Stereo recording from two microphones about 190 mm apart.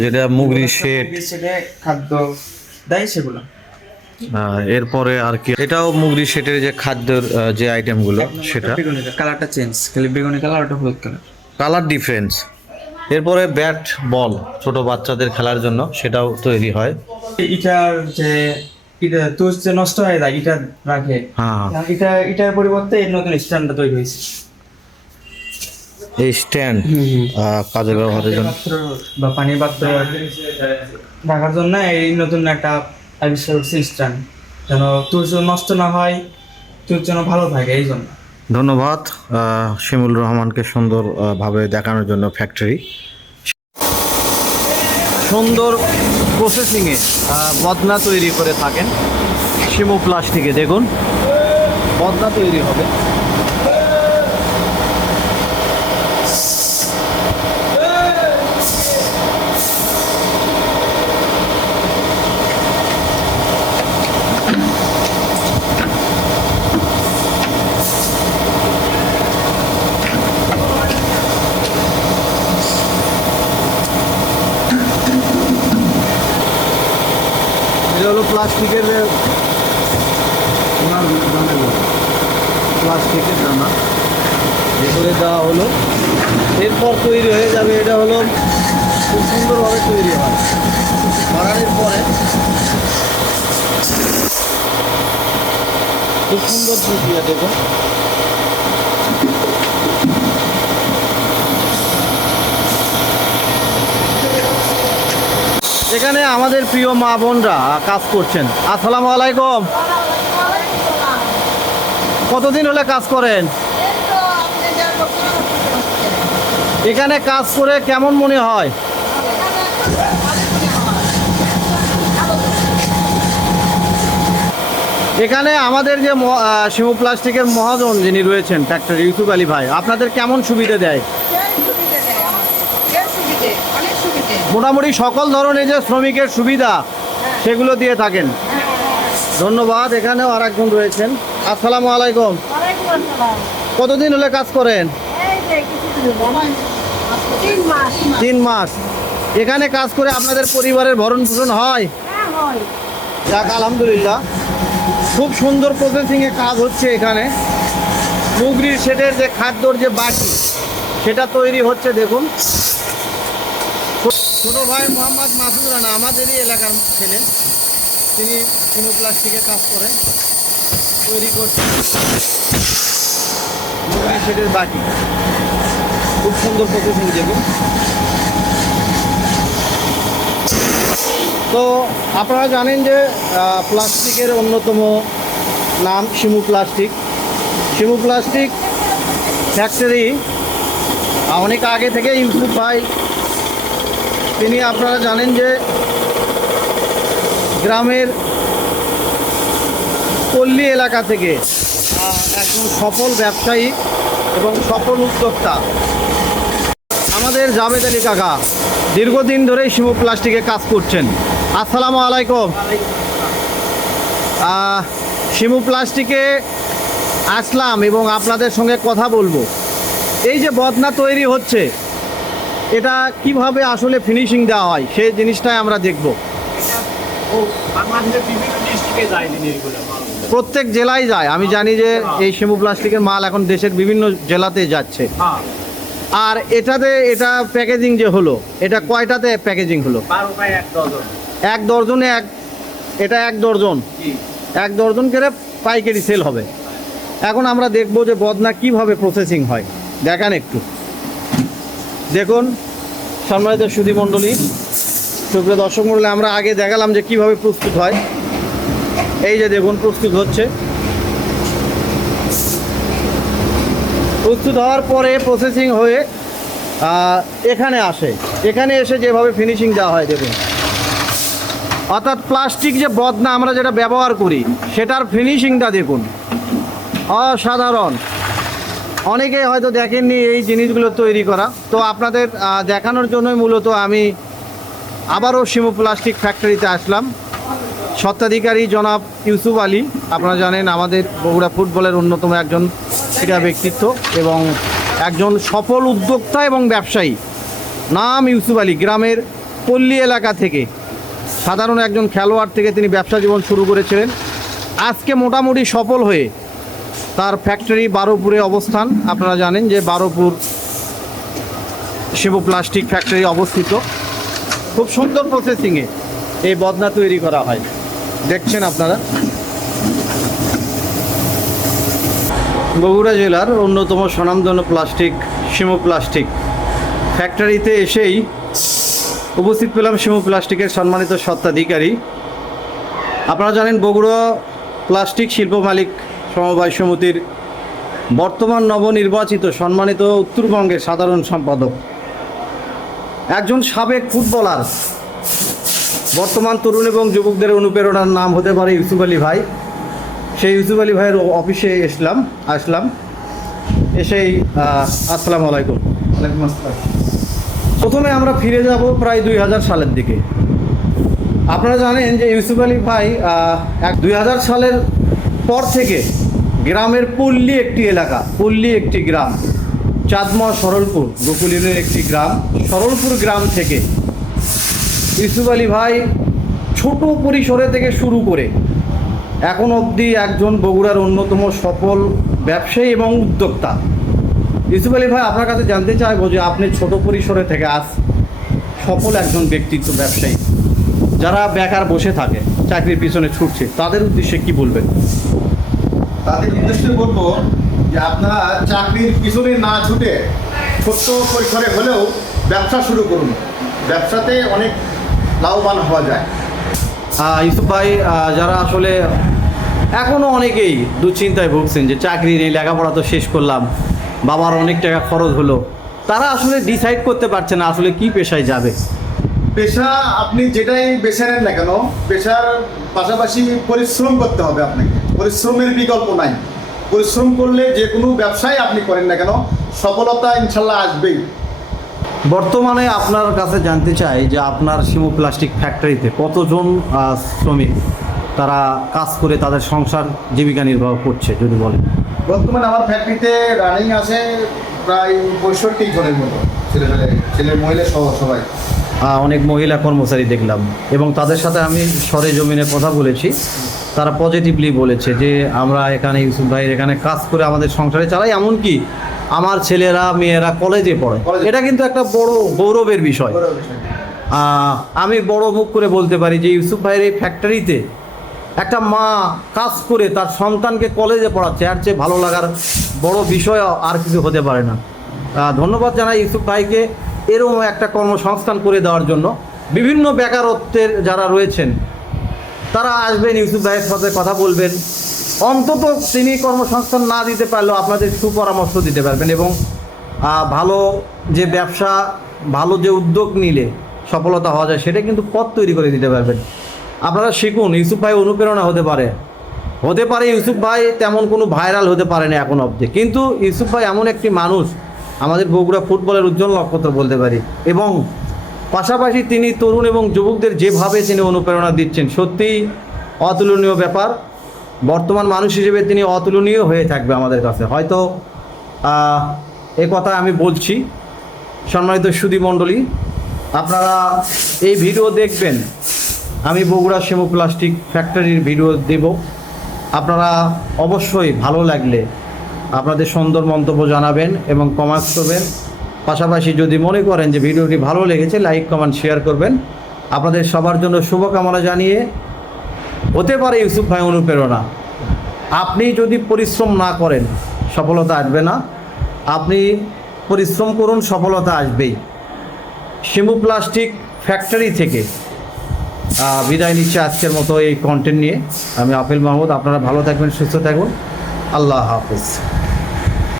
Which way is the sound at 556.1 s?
Centre (ahead or behind).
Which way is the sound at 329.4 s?
Centre (ahead or behind).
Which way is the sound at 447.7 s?
Centre (ahead or behind).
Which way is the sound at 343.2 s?
5° left (ahead or behind).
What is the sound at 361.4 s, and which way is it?
A man's voice, 5° left (ahead or behind).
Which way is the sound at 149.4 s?
5° left (ahead or behind).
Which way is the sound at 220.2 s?
10° left (ahead or behind).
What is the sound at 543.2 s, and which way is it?
A man's voice, 5° left (ahead or behind).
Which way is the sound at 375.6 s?
10° left (ahead or behind).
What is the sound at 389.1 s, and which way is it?
Speech, centre (ahead or behind).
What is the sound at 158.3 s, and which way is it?
Speech, centre (ahead or behind).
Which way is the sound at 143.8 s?
Centre (ahead or behind).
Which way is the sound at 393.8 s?
10° left (ahead or behind).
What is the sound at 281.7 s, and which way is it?
Speech, centre (ahead or behind).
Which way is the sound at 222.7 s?
10° left (ahead or behind).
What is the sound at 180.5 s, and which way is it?
Vehicle, centre (ahead or behind).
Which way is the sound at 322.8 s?
Centre (ahead or behind).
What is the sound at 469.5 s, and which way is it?
A man's voice, 10° left (ahead or behind).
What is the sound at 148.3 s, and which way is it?
Speech, 15° left (ahead or behind).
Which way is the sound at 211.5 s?
Centre (ahead or behind).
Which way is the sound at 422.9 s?
Centre (ahead or behind).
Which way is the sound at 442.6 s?
Centre (ahead or behind).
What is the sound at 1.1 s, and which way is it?
A man's voice, centre (ahead or behind).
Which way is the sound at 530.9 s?
15° left (ahead or behind).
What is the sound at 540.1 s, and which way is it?
A man's voice, 10° left (ahead or behind).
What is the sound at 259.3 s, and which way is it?
A man's voice, centre (ahead or behind).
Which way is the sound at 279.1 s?
15° right (ahead or behind).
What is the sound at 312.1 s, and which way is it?
Speech, centre (ahead or behind).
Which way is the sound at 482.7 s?
10° left (ahead or behind).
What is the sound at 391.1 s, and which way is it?
Speech, centre (ahead or behind).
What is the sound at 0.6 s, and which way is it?
A man's voice, 10° right (ahead or behind).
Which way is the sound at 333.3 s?
Centre (ahead or behind).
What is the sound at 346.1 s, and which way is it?
A man's voice, 10° left (ahead or behind).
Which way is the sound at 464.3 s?
5° left (ahead or behind).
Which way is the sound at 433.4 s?
15° right (ahead or behind).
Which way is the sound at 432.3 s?
Centre (ahead or behind).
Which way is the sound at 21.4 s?
15° right (ahead or behind).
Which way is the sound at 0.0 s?
5° right (ahead or behind).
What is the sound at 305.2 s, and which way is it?
Speech, 5° left (ahead or behind).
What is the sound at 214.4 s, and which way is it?
Speech, 5° left (ahead or behind).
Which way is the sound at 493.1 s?
10° left (ahead or behind).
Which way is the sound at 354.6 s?
5° left (ahead or behind).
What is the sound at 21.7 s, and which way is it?
A man's voice, centre (ahead or behind).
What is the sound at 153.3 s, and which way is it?
Speech, 5° right (ahead or behind).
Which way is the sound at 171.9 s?
Centre (ahead or behind).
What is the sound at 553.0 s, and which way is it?
A man's voice, 10° left (ahead or behind).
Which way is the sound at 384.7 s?
10° left (ahead or behind).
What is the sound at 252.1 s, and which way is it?
Speech, centre (ahead or behind).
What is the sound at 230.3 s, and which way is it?
Speech, centre (ahead or behind).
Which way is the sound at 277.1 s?
5° right (ahead or behind).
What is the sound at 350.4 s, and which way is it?
A man's voice, 15° left (ahead or behind).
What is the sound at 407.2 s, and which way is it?
A man's voice, centre (ahead or behind).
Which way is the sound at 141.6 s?
Centre (ahead or behind).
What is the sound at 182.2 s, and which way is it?
Speech, 5° left (ahead or behind).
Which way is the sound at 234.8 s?
Centre (ahead or behind).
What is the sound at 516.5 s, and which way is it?
A man's voice, 5° left (ahead or behind).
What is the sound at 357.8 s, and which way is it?
A man's voice, 10° left (ahead or behind).